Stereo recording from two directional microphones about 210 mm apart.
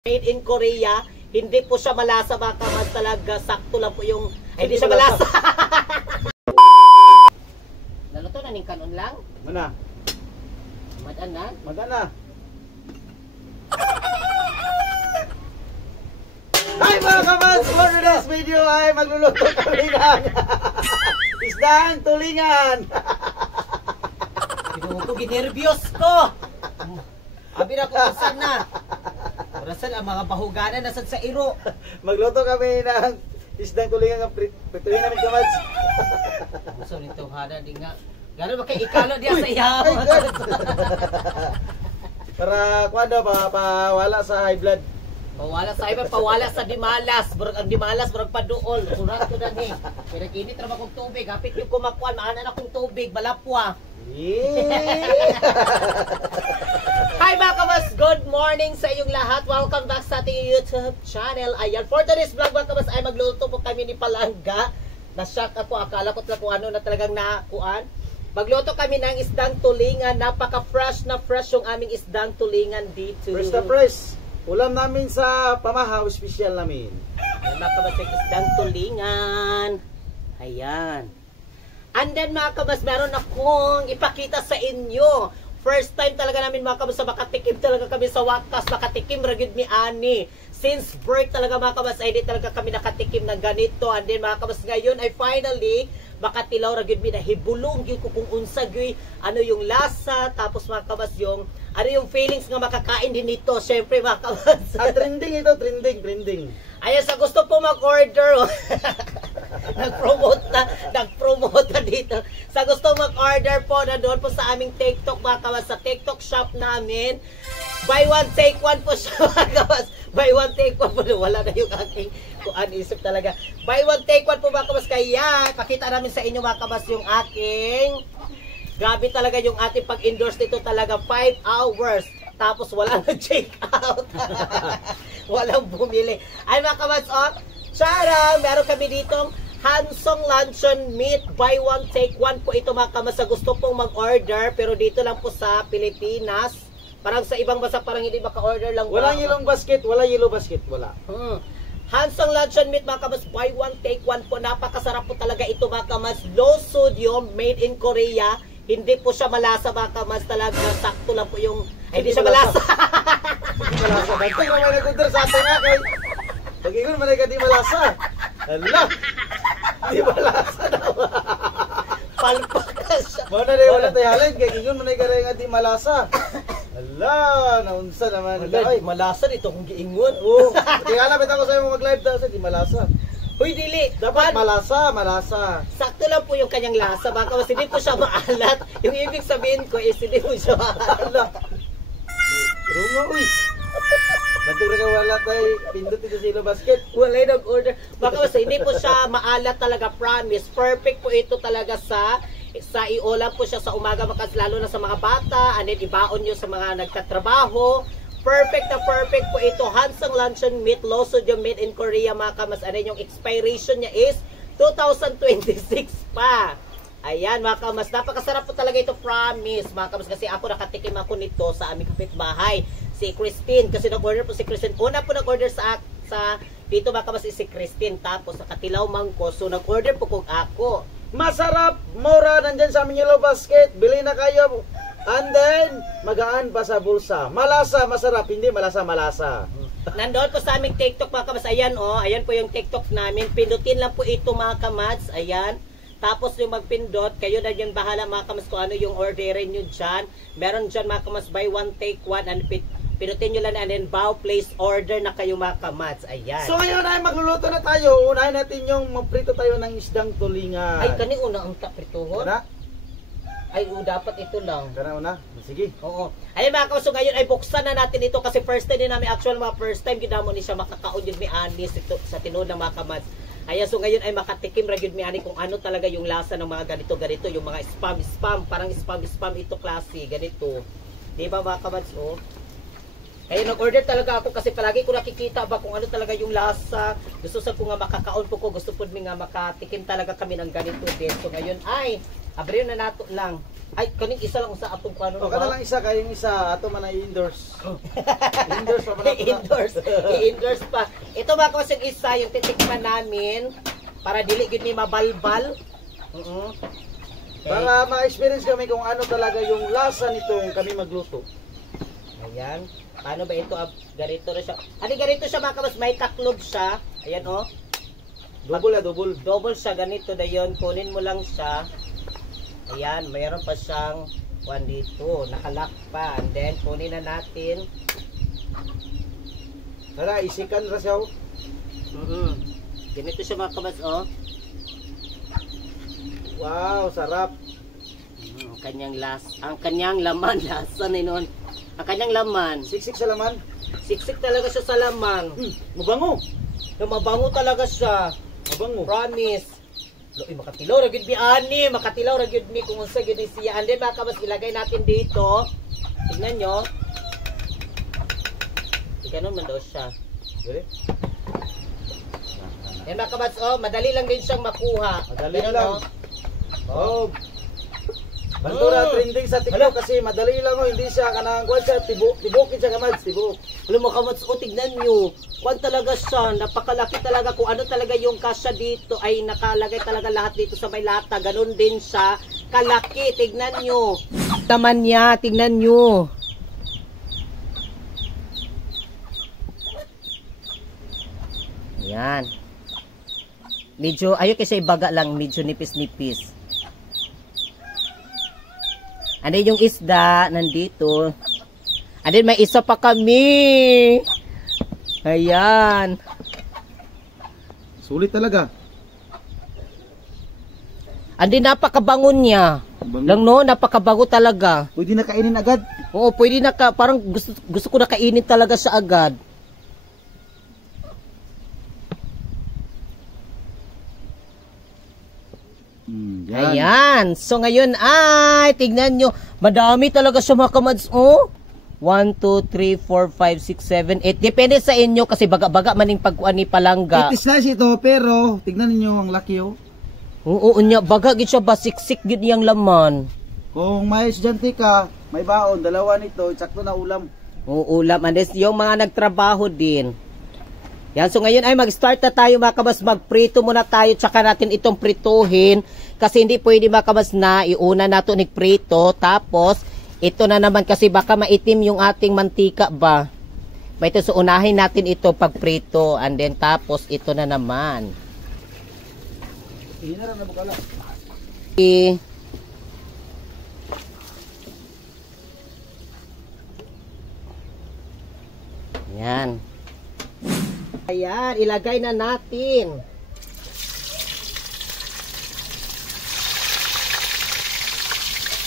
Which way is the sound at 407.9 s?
25° right (ahead or behind).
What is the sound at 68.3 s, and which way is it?
Speech, 5° left (ahead or behind).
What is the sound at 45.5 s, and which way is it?
Speech, centre (ahead or behind).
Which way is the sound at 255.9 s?
5° left (ahead or behind).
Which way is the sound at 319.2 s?
10° left (ahead or behind).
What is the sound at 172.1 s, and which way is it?
Speech, centre (ahead or behind).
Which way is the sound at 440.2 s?
Centre (ahead or behind).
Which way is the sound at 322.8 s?
10° left (ahead or behind).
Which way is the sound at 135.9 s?
10° left (ahead or behind).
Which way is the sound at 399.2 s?
10° left (ahead or behind).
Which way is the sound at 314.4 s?
10° left (ahead or behind).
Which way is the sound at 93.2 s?
5° left (ahead or behind).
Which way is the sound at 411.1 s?
Centre (ahead or behind).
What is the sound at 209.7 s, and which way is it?
A woman's voice, 5° left (ahead or behind).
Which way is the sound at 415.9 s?
5° left (ahead or behind).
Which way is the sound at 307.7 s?
5° right (ahead or behind).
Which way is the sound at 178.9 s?
5° left (ahead or behind).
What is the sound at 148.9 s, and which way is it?
A man's voice, 5° right (ahead or behind).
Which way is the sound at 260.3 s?
5° right (ahead or behind).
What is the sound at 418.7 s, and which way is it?
Speech, 15° left (ahead or behind).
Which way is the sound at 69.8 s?
5° left (ahead or behind).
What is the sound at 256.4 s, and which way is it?
A man's voice, 10° right (ahead or behind).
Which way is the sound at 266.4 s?
5° left (ahead or behind).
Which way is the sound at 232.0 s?
5° right (ahead or behind).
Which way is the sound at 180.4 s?
5° left (ahead or behind).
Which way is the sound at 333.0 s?
5° left (ahead or behind).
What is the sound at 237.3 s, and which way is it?
Speech, 5° right (ahead or behind).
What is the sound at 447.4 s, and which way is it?
Speech, 5° left (ahead or behind).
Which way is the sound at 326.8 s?
5° left (ahead or behind).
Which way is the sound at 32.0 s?
10° right (ahead or behind).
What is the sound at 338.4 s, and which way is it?
Speech, 5° left (ahead or behind).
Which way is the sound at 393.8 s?
10° left (ahead or behind).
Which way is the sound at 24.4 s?
Centre (ahead or behind).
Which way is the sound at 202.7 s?
5° left (ahead or behind).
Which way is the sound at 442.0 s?
5° right (ahead or behind).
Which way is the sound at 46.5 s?
Centre (ahead or behind).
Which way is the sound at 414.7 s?
15° right (ahead or behind).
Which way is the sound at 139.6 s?
5° left (ahead or behind).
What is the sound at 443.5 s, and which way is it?
Speech, 25° right (ahead or behind).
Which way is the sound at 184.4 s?
10° right (ahead or behind).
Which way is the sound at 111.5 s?
5° left (ahead or behind).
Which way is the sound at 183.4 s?
5° left (ahead or behind).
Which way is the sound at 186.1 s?
5° left (ahead or behind).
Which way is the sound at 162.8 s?
5° left (ahead or behind).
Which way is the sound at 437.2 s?
35° right (ahead or behind).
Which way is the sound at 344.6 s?
5° left (ahead or behind).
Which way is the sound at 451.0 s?
5° left (ahead or behind).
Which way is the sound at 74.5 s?
10° right (ahead or behind).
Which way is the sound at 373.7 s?
5° left (ahead or behind).